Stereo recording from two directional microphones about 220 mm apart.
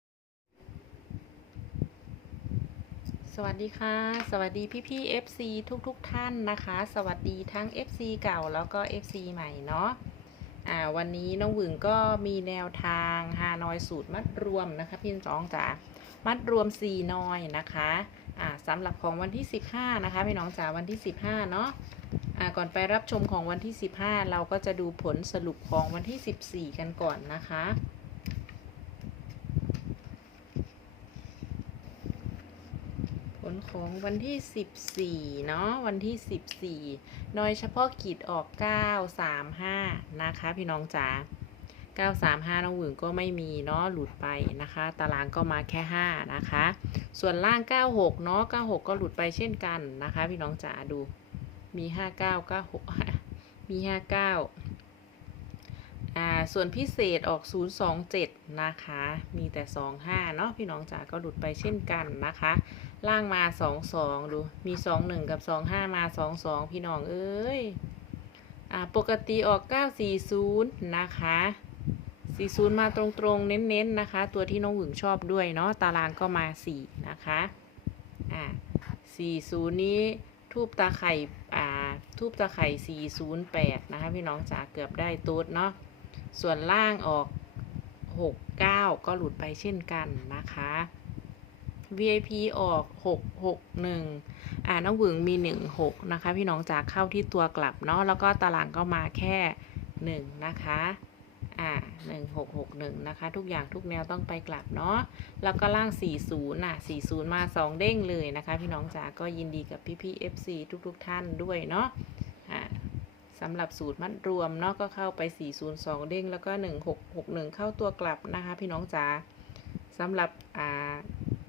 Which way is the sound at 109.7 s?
15° left (ahead or behind).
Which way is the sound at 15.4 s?
15° left (ahead or behind).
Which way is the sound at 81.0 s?
30° left (ahead or behind).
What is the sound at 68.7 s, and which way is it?
Speech, 25° left (ahead or behind).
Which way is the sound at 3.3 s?
25° left (ahead or behind).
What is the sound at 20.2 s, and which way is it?
A woman's voice, 25° left (ahead or behind).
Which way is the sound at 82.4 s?
30° left (ahead or behind).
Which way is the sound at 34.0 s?
30° left (ahead or behind).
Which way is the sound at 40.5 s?
35° left (ahead or behind).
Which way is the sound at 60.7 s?
30° left (ahead or behind).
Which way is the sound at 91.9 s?
30° left (ahead or behind).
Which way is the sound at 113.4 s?
25° left (ahead or behind).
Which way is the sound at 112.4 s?
25° left (ahead or behind).